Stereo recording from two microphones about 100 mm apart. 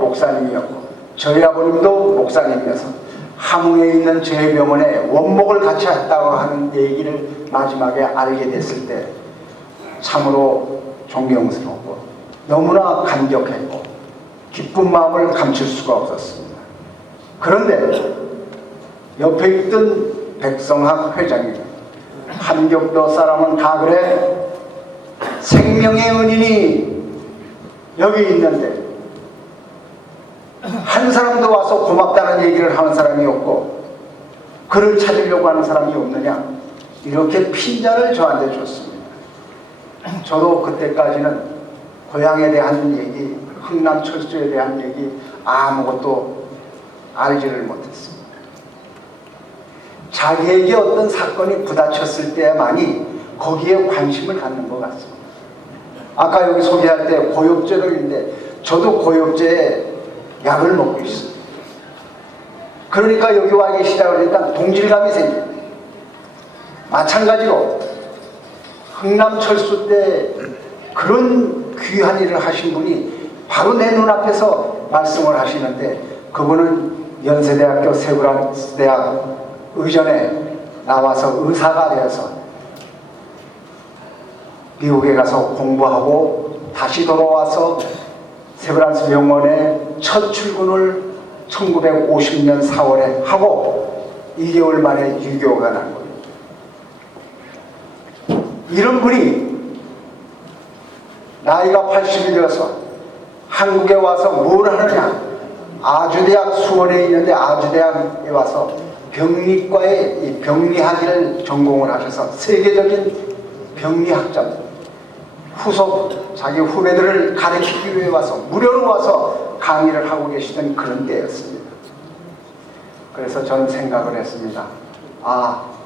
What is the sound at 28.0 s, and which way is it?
A man's voice, 15° left (ahead or behind).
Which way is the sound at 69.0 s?
20° left (ahead or behind).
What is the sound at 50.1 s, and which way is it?
A man's voice, 15° left (ahead or behind).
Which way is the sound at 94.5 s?
15° left (ahead or behind).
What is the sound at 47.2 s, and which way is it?
A man's voice, 15° left (ahead or behind).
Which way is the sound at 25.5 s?
15° left (ahead or behind).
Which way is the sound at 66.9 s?
10° left (ahead or behind).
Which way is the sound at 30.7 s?
20° left (ahead or behind).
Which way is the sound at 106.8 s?
30° left (ahead or behind).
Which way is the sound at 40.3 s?
15° left (ahead or behind).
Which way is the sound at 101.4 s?
20° left (ahead or behind).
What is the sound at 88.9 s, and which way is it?
A man's voice, 15° left (ahead or behind).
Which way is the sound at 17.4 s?
10° left (ahead or behind).